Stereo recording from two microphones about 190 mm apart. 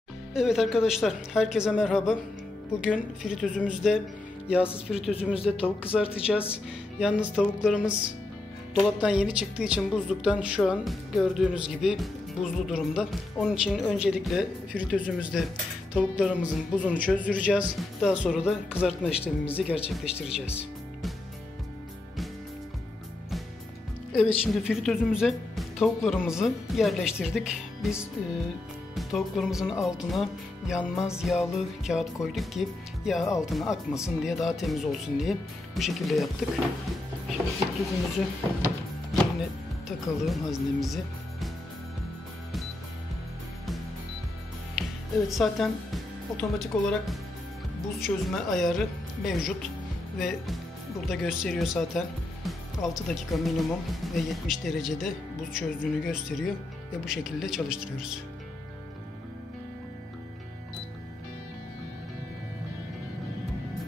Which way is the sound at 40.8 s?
Centre (ahead or behind).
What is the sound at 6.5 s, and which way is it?
Speech, 5° right (ahead or behind).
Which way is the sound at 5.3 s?
30° left (ahead or behind).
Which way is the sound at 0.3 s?
5° right (ahead or behind).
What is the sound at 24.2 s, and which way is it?
Speech, centre (ahead or behind).